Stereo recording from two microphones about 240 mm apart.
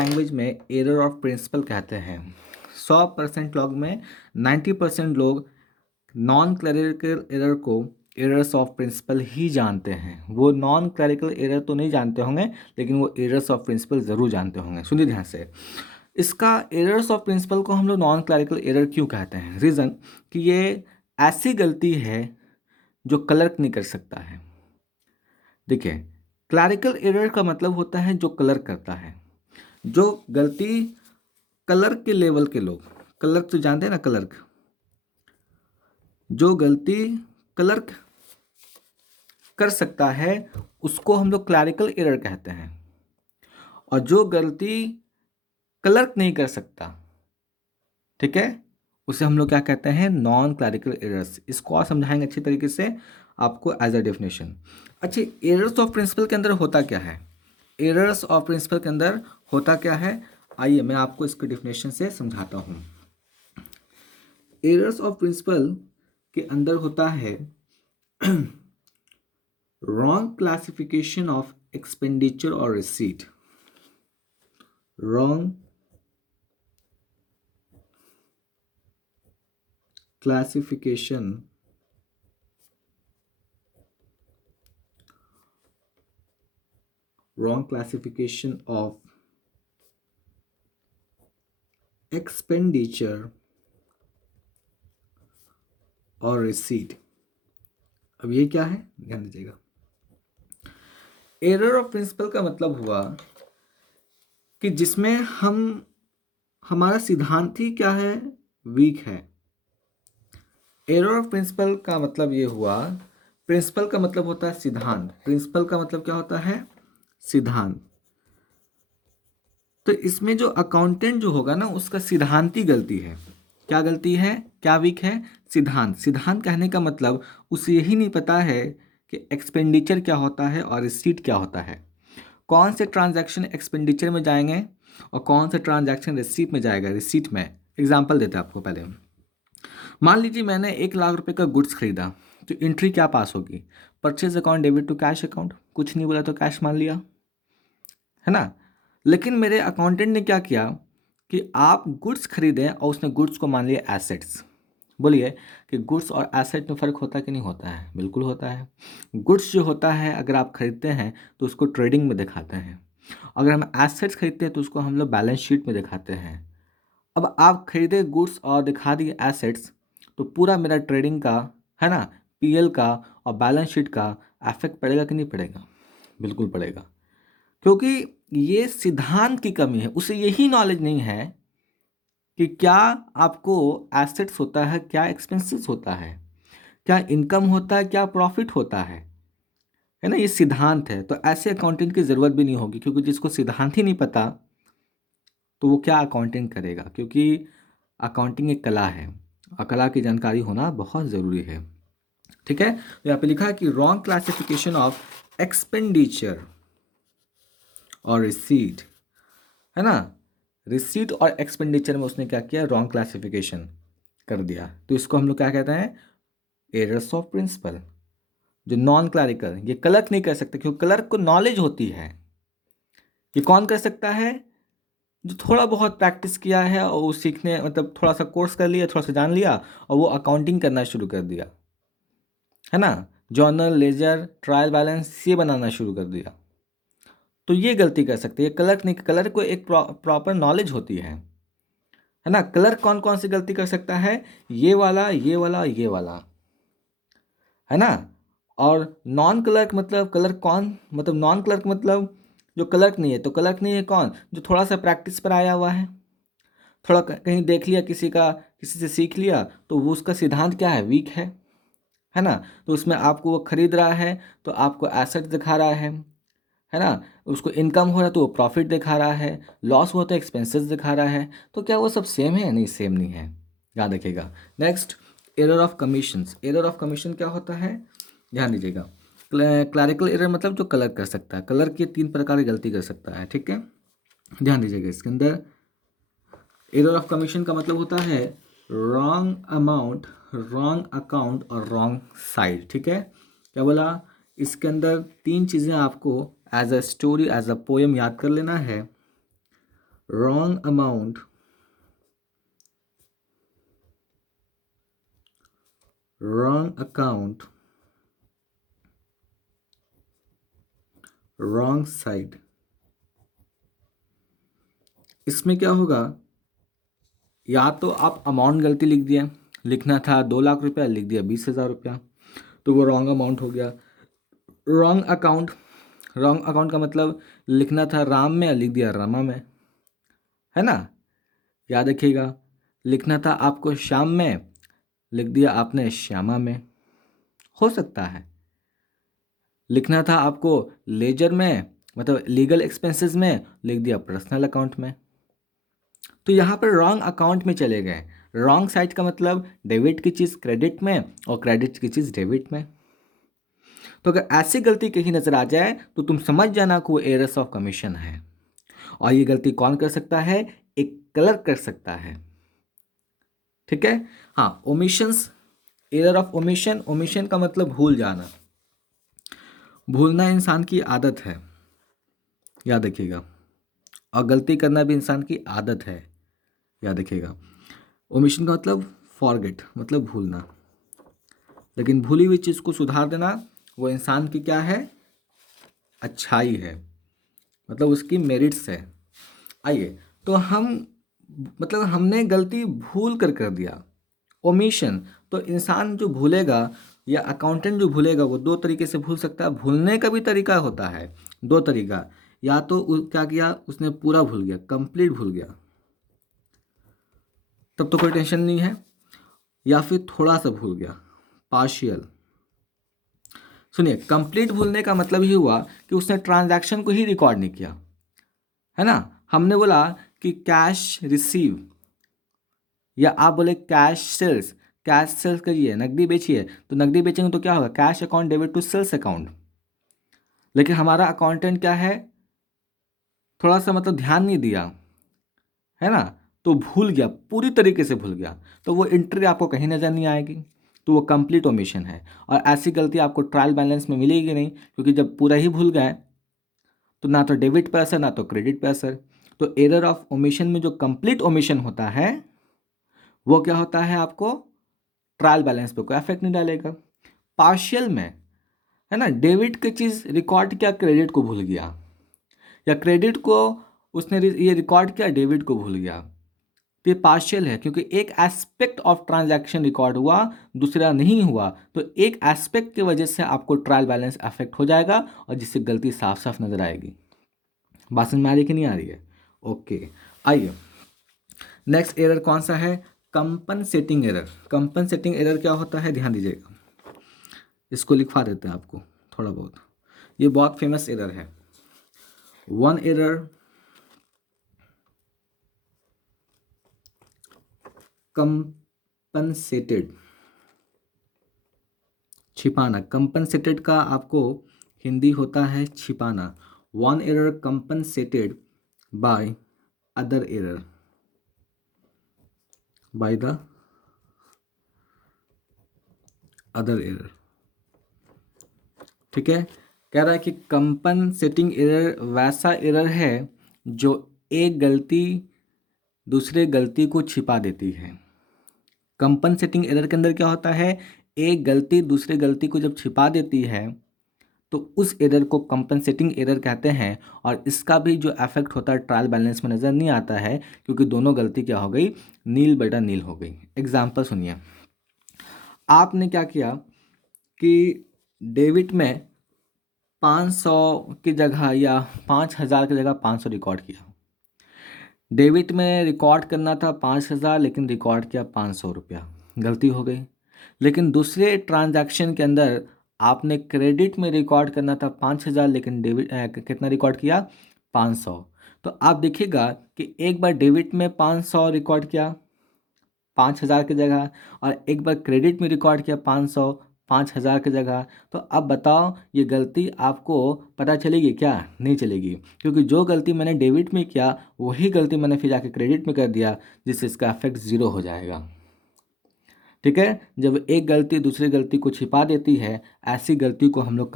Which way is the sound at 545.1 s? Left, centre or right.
Left.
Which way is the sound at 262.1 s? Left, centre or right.
Left.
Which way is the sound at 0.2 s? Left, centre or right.
Left.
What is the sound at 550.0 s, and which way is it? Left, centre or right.
Speech, left.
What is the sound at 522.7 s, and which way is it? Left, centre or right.
Speech, left.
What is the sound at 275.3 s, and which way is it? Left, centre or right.
Speech, left.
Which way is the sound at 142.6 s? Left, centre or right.
Left.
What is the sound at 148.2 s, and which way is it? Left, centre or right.
Speech, left.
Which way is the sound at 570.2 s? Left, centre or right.
Left.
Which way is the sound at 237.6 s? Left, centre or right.
Left.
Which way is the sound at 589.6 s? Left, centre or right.
Left.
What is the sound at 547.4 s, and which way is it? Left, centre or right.
Speech, left.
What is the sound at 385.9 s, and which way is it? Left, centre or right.
Speech, left.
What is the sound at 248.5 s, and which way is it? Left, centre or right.
Speech, left.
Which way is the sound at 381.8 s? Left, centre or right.
Left.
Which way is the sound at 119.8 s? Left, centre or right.
Left.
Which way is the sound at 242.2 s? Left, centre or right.
Left.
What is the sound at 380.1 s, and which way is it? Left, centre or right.
Speech, left.